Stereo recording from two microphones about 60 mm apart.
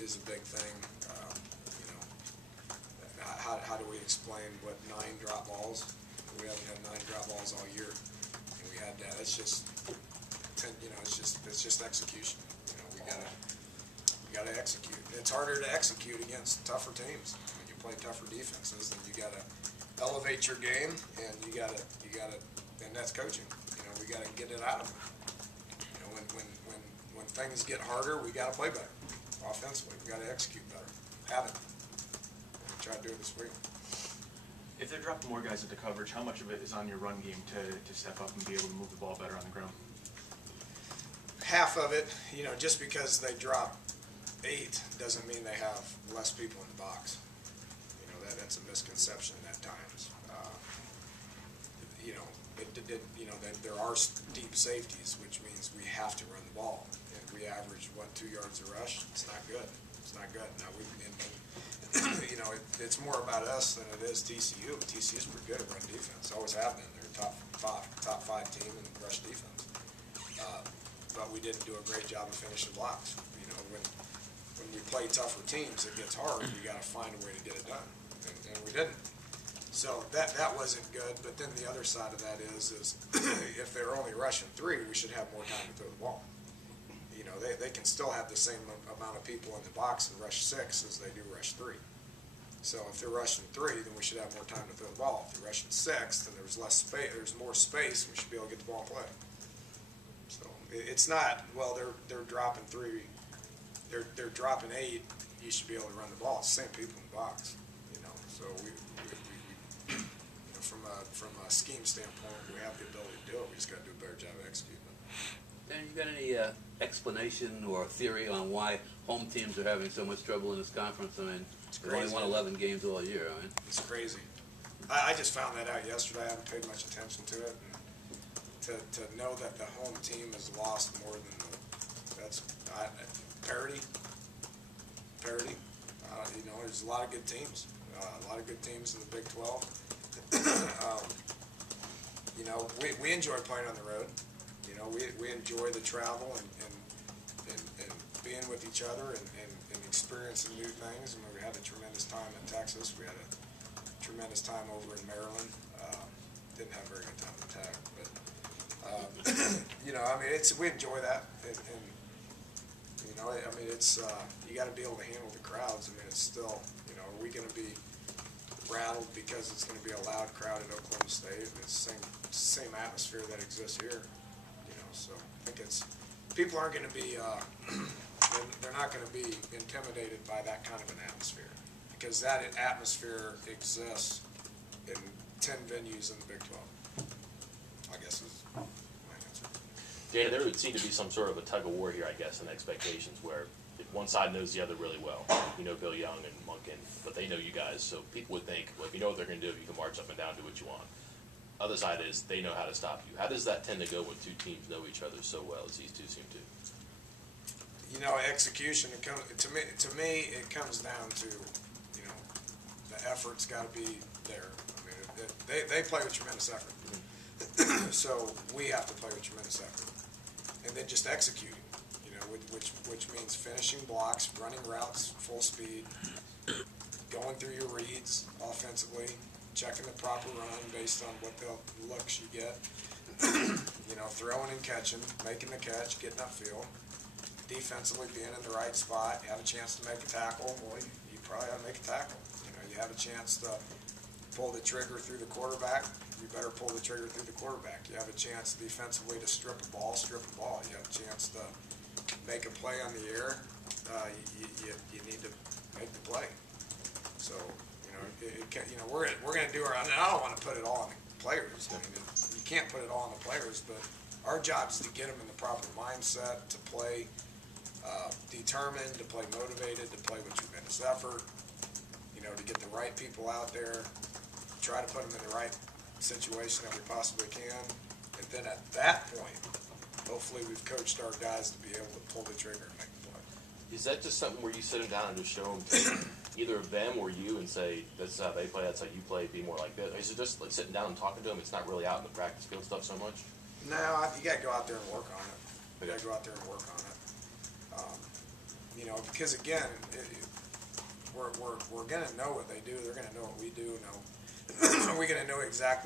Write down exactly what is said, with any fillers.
is a big thing. Um, you know, how, how do we explain what nine drop balls? We haven't had nine drop balls all year, and we had that. It's just, ten, you know, it's just it's just execution. You know, we gotta we gotta execute. It's harder to execute against tougher teams. When you play tougher defenses, then you gotta elevate your game, and you gotta you gotta, and that's coaching. You know, we gotta get it out of them. You know, when when when when things get harder, we gotta play better offensively. We gotta execute better. Have it. We'll try to do it this week. If they're dropping more guys into coverage, how much of it is on your run game to, to step up and be able to move the ball better on the ground? Half of it, you know, just because they drop eight doesn't mean they have less people in the box. You know, that that's a misconception at times. Uh, you know, it, it, you know, that there are deep safeties, which means we have to run the ball. And we average, what, two yards a rush? It's not good. It's not good. Now, we, and, you know, it, it's more about us than it is T C U. T C U's pretty good at run defense. Always have been. They're a top five, top five team in rush defense. Uh, but we didn't do a great job of finishing blocks. You know, when when we play tougher teams, it gets hard. You got to find a way to get it done, and, and we didn't. So that that wasn't good. But then the other side of that is is if they're only rushing three, we should have more time to throw the ball. You know, they, they can still have the same amount of people in the box and rush six as they do rush three. So if they're rushing three, then we should have more time to throw the ball. If they're rushing six, then there's less space. There's more space. We should be able to get the ball and play. So it, it's not, well, they're they're dropping three, they're they're dropping eight. You should be able to run the ball. It's the same people in the box. You know, so we, we, we, we you know, from a from a scheme standpoint, we have the ability to do it. We just got to do a better job of executing it. Dan, you got any uh, explanation or theory on why home teams are having so much trouble in this conference? I mean, they've only won eleven games all year. I mean, it's crazy. I, I just found that out yesterday. I haven't paid much attention to it. And to to know that the home team has lost more than the, that's I, parity. Parity. Uh, you know, there's a lot of good teams. Uh, a lot of good teams in the Big twelve. um, you know, we we enjoy playing on the road. You know, we, we enjoy the travel and, and, and, and being with each other and, and, and experiencing new things. I mean, we had a tremendous time in Texas. We had a tremendous time over in Maryland. Um, didn't have a very good time in Tech. But, um, you know, I mean, it's we enjoy that. And, and You know, I mean, it's uh, you got to be able to handle the crowds. I mean, it's still, you know, are we going to be rattled because it's going to be a loud crowd at Oklahoma State? It's the same same atmosphere that exists here. You know, so I think it's people aren't going to be uh, they're not going to be intimidated by that kind of an atmosphere, because that atmosphere exists in ten venues in the Big twelve. I guess is my answer. Dana, there would seem to be some sort of a tug of war here, I guess, in expectations, where if one side knows the other really well. You know Bill Young and Monken, but they know you guys, so people would think, well, if you know what they're going to do, you can march up and down, do what you want. Other side is they know how to stop you. How does that tend to go when two teams know each other so well as these two seem to? You know, execution. It comes to me. To me, it comes down to, you know, the effort's got to be there. I mean, it, it, they they play with tremendous effort, mm-hmm. so we have to play with tremendous effort, and then just executing. You know, which which means finishing blocks, running routes full speed, going through your reads offensively, checking the proper run based on what the looks you get. You know, throwing and catching, making the catch, getting upfield. Defensively, being in the right spot, you have a chance to make a tackle, well, you, you probably ought to make a tackle. You know, you have a chance to pull the trigger through the quarterback, you better pull the trigger through the quarterback. You have a chance defensively to strip a ball, strip a ball. You have a chance to make a play on the air, uh, you, you, you need to make the play. So, you know, it, it can, you know, we're gonna, we're going to do our. I mean, I don't want to put it all on the players. I mean, it, you can't put it all on the players, but our job is to get them in the proper mindset to play. Uh, determined, to play motivated, to play with tremendous effort, you know, to get the right people out there, try to put them in the right situation that we possibly can, and then at that point, hopefully we've coached our guys to be able to pull the trigger and make the play. Is that just something where you sit them down and just show them to either them or you and say, this is how they play, that's how you play, be more like this? Is it just like sitting down and talking to them, it's not really out in the practice field stuff so much? No, you got to go out there and work on it. You got to go out there and work on it. Um, you know, because again, it, it, we're we're we're gonna know what they do. They're gonna know what we do. Know, are we gonna know exactly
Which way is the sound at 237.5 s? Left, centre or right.
Centre.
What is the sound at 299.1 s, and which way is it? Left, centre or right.
Speech, centre.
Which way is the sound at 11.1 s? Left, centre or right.
Centre.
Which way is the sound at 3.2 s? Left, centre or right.
Centre.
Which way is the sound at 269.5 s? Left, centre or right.
Right.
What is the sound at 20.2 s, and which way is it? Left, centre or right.
Speech, centre.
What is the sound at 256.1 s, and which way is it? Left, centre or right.
Speech, centre.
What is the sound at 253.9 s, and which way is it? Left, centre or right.
Speech, centre.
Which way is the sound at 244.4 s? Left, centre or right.
Centre.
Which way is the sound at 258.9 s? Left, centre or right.
Centre.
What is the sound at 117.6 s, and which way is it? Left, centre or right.
Speech, right.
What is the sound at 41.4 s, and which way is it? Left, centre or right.
Speech, centre.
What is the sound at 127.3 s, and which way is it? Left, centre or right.
Speech, right.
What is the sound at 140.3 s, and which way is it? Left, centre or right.
A man's voice, centre.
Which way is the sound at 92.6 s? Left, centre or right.
Centre.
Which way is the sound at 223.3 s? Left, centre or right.
Centre.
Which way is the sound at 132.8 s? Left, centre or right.
Centre.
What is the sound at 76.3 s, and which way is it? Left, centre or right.
Speech, centre.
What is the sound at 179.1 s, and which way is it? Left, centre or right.
Speech, centre.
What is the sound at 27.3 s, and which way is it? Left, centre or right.
Speech, centre.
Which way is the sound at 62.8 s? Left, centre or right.
Centre.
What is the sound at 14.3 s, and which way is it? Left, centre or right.
Speech, centre.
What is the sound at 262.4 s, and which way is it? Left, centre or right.
Speech, centre.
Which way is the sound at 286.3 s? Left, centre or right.
Right.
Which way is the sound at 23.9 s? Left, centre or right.
Right.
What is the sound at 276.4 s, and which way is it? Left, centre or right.
Speech, centre.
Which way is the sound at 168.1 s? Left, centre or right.
Right.